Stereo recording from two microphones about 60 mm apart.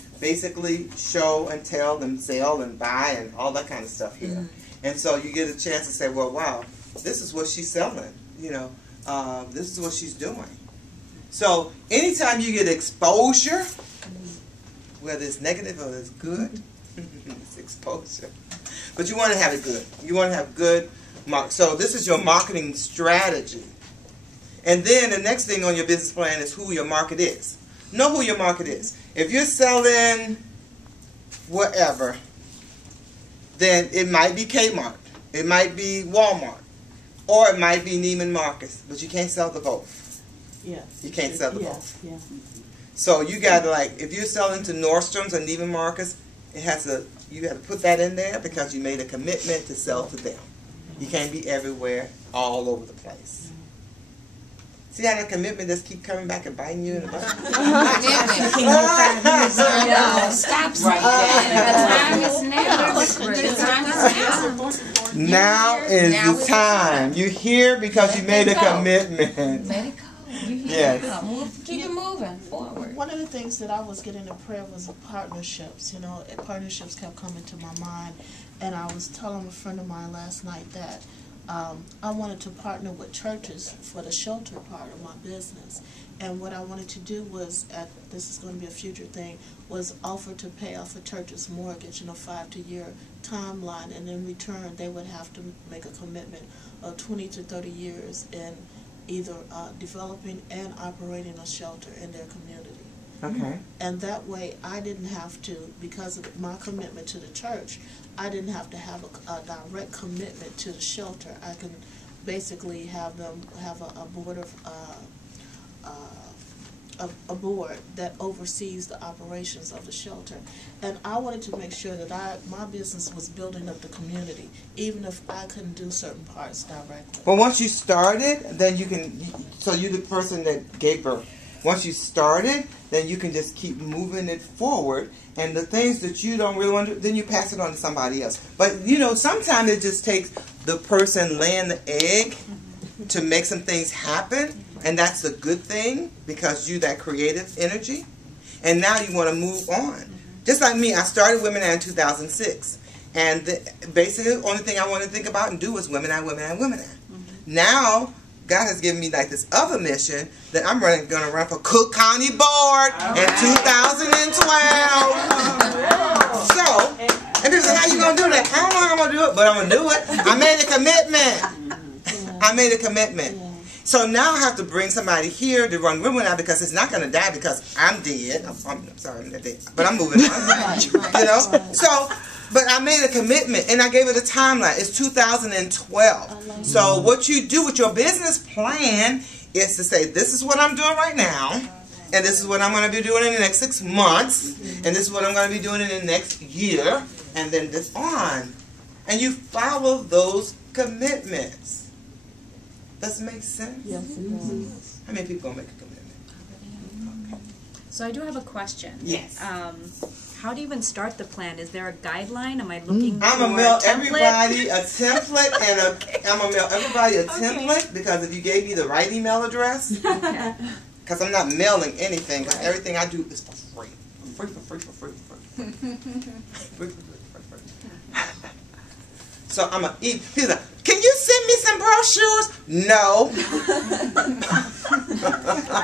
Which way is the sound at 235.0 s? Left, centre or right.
Centre.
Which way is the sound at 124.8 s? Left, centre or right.
Centre.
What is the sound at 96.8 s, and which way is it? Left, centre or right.
A woman's voice, centre.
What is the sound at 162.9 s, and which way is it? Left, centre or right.
Chopping, centre.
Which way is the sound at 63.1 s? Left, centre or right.
Centre.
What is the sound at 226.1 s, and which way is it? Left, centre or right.
Chuckle, centre.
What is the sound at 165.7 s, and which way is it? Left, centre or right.
Music, right.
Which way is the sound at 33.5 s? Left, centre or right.
Centre.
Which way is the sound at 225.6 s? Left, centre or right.
Centre.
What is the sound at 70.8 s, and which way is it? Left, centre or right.
A woman's voice, centre.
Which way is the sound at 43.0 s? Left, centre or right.
Centre.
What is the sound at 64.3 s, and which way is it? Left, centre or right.
Speech, centre.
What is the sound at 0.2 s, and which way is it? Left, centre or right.
Speech, left.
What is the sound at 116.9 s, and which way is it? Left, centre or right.
Speech, centre.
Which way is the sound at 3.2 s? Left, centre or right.
Left.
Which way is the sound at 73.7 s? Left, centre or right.
Centre.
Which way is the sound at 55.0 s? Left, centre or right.
Centre.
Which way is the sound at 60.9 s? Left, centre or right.
Left.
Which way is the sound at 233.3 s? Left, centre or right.
Right.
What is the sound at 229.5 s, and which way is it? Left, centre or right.
A woman's voice, centre.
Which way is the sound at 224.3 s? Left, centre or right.
Centre.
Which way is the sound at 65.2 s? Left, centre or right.
Left.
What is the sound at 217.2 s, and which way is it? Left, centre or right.
Speech, left.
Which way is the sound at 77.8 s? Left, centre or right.
Centre.